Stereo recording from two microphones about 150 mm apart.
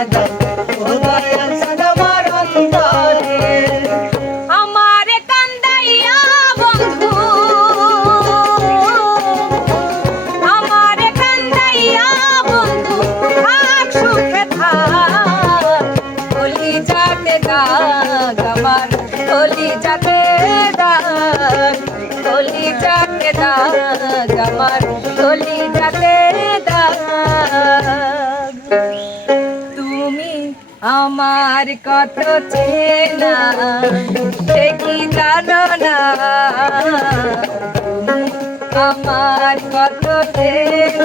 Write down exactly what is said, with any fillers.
আমার চলি যাতে তুমি আমার কত চেনা সে কি জানো না, আমার কত চেনা।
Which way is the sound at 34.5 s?
5° left (ahead or behind).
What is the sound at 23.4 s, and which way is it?
Music, 20° left (ahead or behind).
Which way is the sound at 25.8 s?
20° left (ahead or behind).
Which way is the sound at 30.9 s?
15° left (ahead or behind).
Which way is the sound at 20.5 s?
20° left (ahead or behind).